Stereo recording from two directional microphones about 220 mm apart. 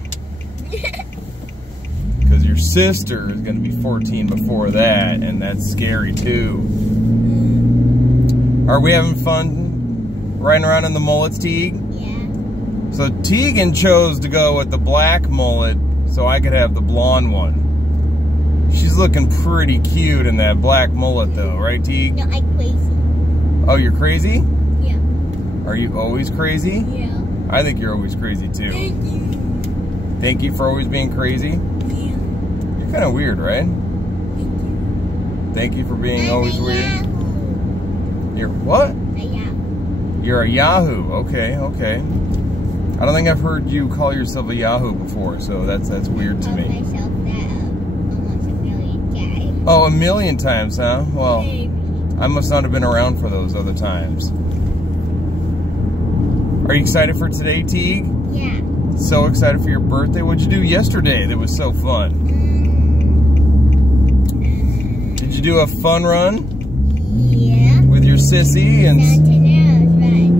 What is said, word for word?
Because your sister is going to be fourteen before that, and that's scary too. Are we having fun riding around in the mullets, Teague? Yeah. So Tegan chose to go with the black mullet so I could have the blonde one. She's looking pretty cute in that black mullet though, right, Teague? No, I'm crazy. Oh, you're crazy? Yeah. Are you always crazy? Yeah. I think you're always crazy too. Thank you. Thank you for always being crazy? Yeah. You're kind of weird, right? Thank you. Thank you for being I'm always weird. Yahoo. You're what? A Yahoo. You're a Yahoo. Okay, okay. I don't think I've heard you call yourself a Yahoo before, so that's that's weird to me. I call myself that almost a million times. Oh, a million times, huh? Well, maybe. I must not have been around for those other times. Are you excited for today, Teague? Yeah. So excited for your birthday. What'd you do yesterday that was so fun? Um, Did you do a fun run? Yeah. With your sissy and...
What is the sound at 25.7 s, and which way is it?
Speech, 15° left (ahead or behind).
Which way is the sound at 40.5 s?
15° left (ahead or behind).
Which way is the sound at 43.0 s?
15° left (ahead or behind).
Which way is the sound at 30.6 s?
45° left (ahead or behind).